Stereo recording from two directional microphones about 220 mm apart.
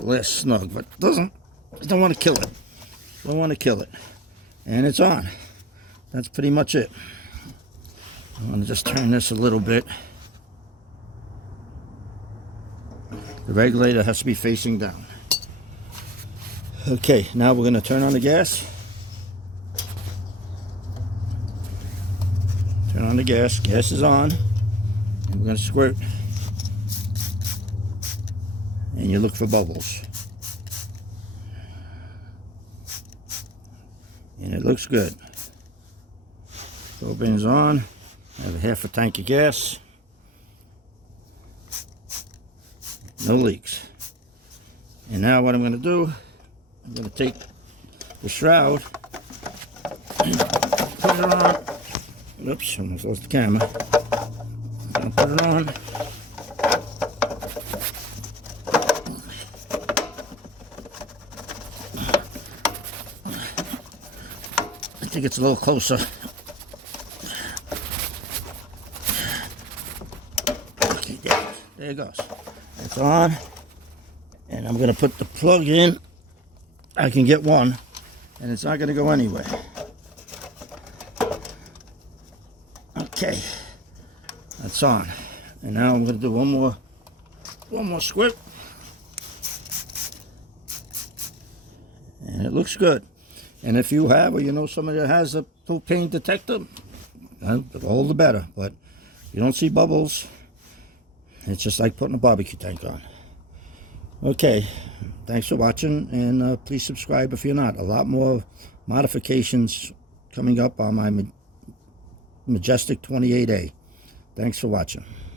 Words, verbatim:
less snug, but doesn't, don't want to kill it. Don't want to kill it. And it's on. That's pretty much it. I'm going to just turn this a little bit. The regulator has to be facing down. Okay, now we're going to turn on the gas. Turn on the gas. Gas is on. And we're going to squirt. And you look for bubbles. And it looks good. Propane on. I have a half a tank of gas. No leaks. And now what I'm going to do, I'm going to take the shroud and put it on. Oops, almost lost the camera. I'm going to put it on. I think it's a little closer. Okay, there, there it goes. It's on. And I'm going to put the plug in. I can get one. And it's not going to go anywhere. Okay. That's on. And now I'm going to do one more, one more squirt. And it looks good. And if you have, or you know somebody that has a propane detector, all the better. But you don't see bubbles. It's just like putting a barbecue tank on. Okay, thanks for watching, and uh, please subscribe if you're not. A lot more modifications coming up on my Majestic twenty-eight A. Thanks for watching.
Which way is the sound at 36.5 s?
30° right (ahead or behind).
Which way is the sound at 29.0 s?
40° right (ahead or behind).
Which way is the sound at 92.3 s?
45° right (ahead or behind).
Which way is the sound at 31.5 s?
40° right (ahead or behind).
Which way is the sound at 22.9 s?
45° right (ahead or behind).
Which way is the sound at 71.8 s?
40° right (ahead or behind).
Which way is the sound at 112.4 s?
40° right (ahead or behind).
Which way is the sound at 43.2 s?
45° right (ahead or behind).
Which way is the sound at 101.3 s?
45° right (ahead or behind).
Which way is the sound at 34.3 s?
45° right (ahead or behind).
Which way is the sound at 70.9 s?
40° right (ahead or behind).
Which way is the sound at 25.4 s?
45° right (ahead or behind).